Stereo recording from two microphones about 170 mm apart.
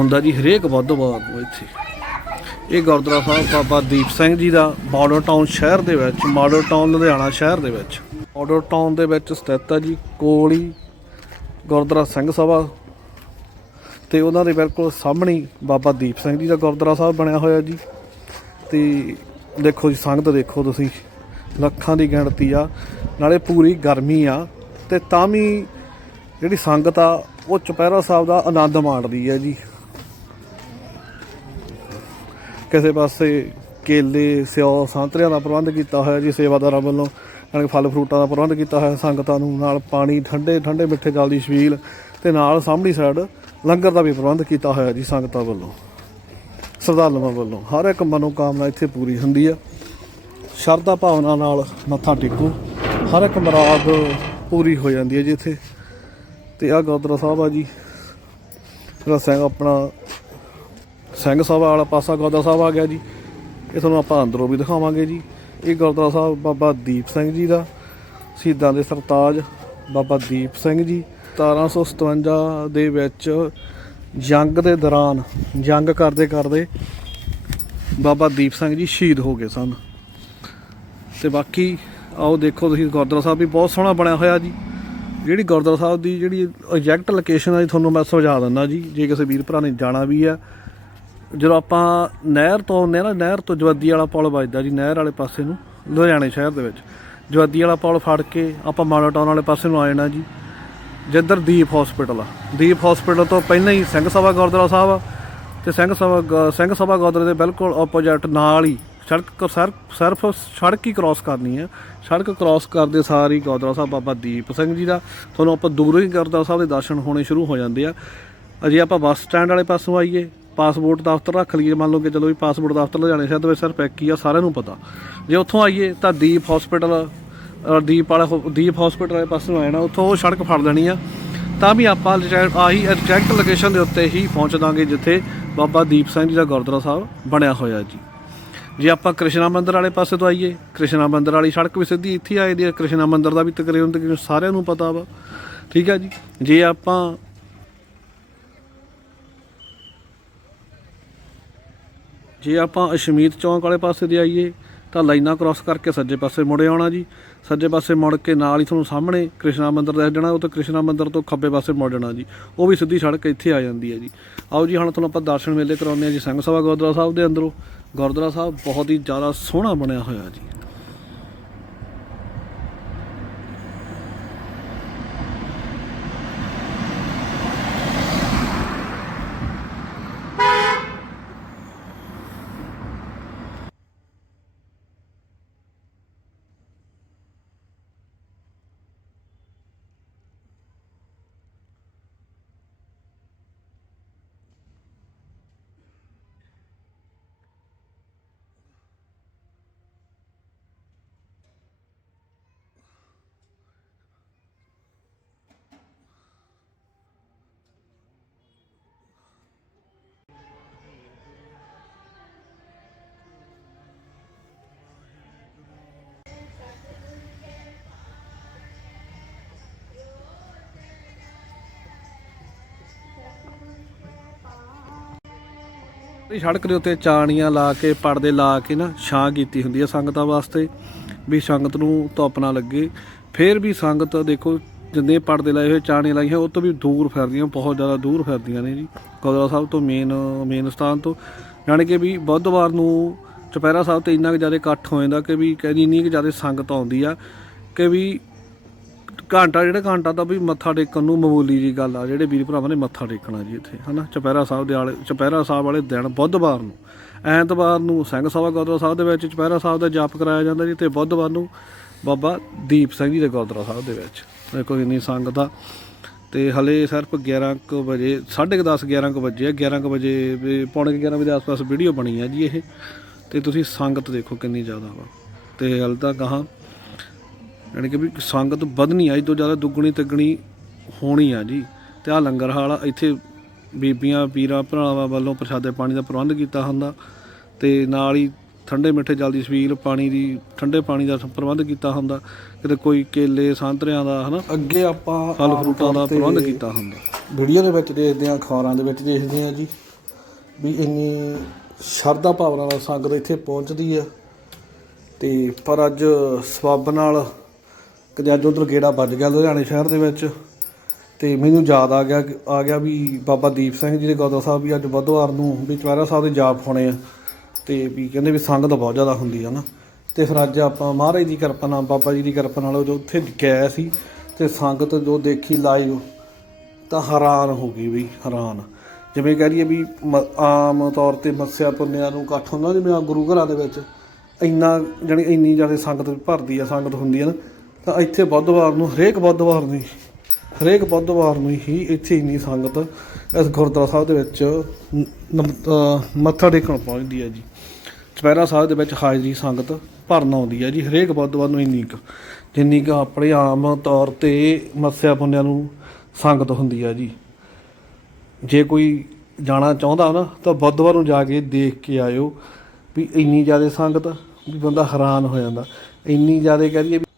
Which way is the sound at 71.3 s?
Centre (ahead or behind).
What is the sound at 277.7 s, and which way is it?
A man's voice, centre (ahead or behind).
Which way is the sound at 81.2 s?
Centre (ahead or behind).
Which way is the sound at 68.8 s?
10° right (ahead or behind).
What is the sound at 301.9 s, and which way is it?
Speech, 25° right (ahead or behind).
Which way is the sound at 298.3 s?
15° right (ahead or behind).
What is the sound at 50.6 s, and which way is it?
Speech, 20° right (ahead or behind).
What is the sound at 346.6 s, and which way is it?
A man's voice, centre (ahead or behind).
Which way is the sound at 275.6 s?
Centre (ahead or behind).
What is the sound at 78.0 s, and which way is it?
Speech, centre (ahead or behind).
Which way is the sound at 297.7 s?
15° right (ahead or behind).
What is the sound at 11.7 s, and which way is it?
A man's voice, 5° right (ahead or behind).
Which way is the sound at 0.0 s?
5° left (ahead or behind).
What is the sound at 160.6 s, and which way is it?
Speech, 5° right (ahead or behind).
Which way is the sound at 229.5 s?
Centre (ahead or behind).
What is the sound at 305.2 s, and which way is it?
Speech, 20° right (ahead or behind).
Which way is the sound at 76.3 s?
5° left (ahead or behind).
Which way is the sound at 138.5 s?
5° right (ahead or behind).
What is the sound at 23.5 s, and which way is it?
A man's voice, 15° right (ahead or behind).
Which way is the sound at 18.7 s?
10° right (ahead or behind).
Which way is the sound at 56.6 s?
15° right (ahead or behind).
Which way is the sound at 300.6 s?
20° left (ahead or behind).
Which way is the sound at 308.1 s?
25° right (ahead or behind).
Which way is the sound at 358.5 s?
5° right (ahead or behind).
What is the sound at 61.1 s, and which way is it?
A man's voice, centre (ahead or behind).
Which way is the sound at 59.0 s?
15° right (ahead or behind).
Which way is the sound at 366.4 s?
5° right (ahead or behind).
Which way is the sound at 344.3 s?
20° right (ahead or behind).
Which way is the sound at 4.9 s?
Centre (ahead or behind).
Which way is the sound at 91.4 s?
10° left (ahead or behind).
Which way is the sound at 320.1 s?
20° right (ahead or behind).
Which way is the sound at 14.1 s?
10° right (ahead or behind).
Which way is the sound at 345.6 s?
10° right (ahead or behind).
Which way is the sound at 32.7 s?
15° right (ahead or behind).